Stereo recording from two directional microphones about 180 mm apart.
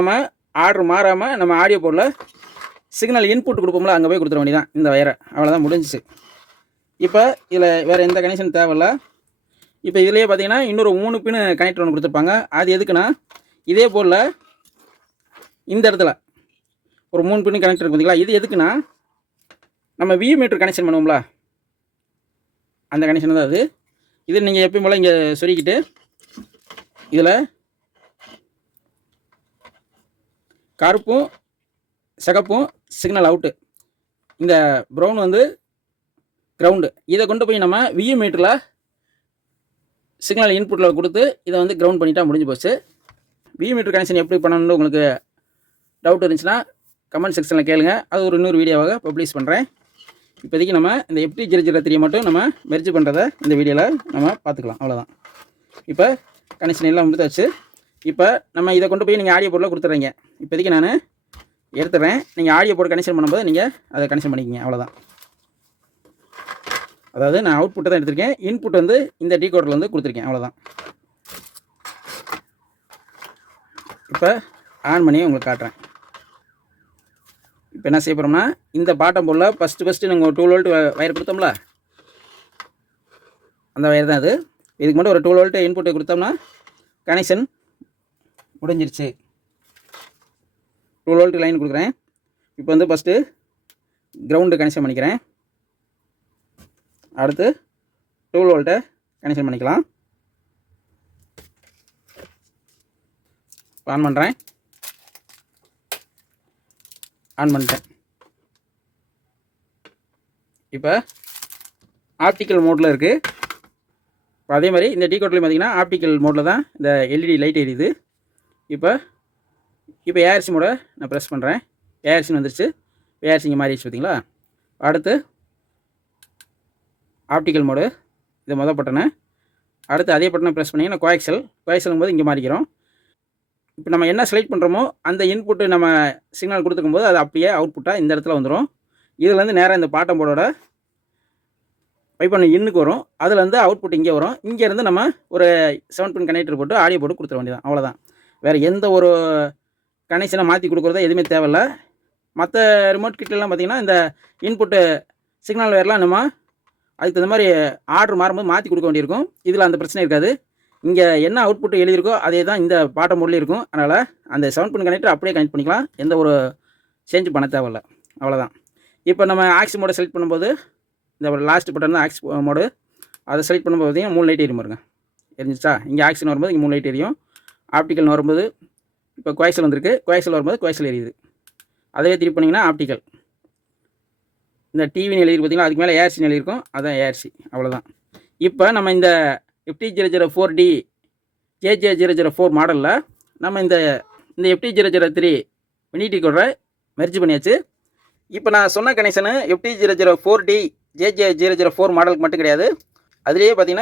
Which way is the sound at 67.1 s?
25° right (ahead or behind).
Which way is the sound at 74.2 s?
15° right (ahead or behind).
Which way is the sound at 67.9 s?
15° right (ahead or behind).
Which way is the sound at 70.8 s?
Centre (ahead or behind).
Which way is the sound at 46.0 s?
15° right (ahead or behind).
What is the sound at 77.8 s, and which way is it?
Speech, 15° right (ahead or behind).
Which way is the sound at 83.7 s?
15° right (ahead or behind).